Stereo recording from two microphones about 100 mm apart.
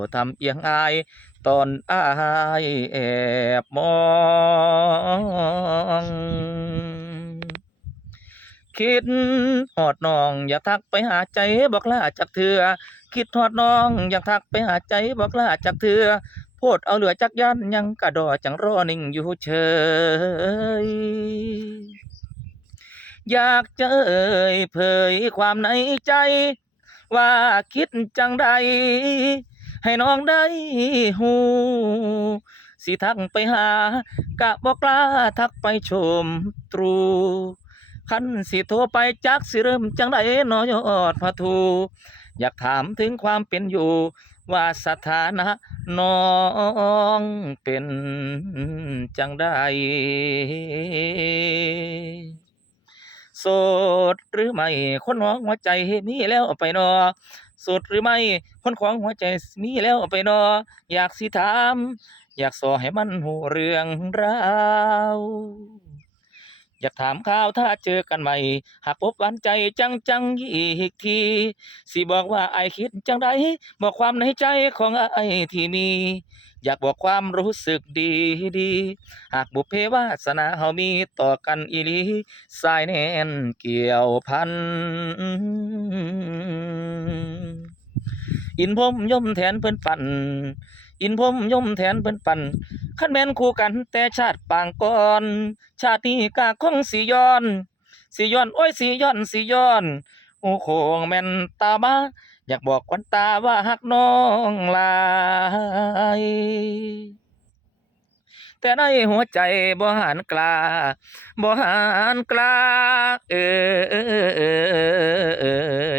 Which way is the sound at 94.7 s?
70° left (ahead or behind).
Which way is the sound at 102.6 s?
65° left (ahead or behind).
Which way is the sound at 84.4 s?
25° left (ahead or behind).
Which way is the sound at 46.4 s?
55° left (ahead or behind).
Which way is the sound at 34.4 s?
25° left (ahead or behind).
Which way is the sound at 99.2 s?
70° left (ahead or behind).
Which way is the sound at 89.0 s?
60° left (ahead or behind).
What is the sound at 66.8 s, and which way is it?
Speech, 75° left (ahead or behind).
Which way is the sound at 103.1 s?
55° left (ahead or behind).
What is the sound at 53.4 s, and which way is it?
Mantra, 55° left (ahead or behind).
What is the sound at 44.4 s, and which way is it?
Speech, 65° left (ahead or behind).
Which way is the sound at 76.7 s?
55° left (ahead or behind).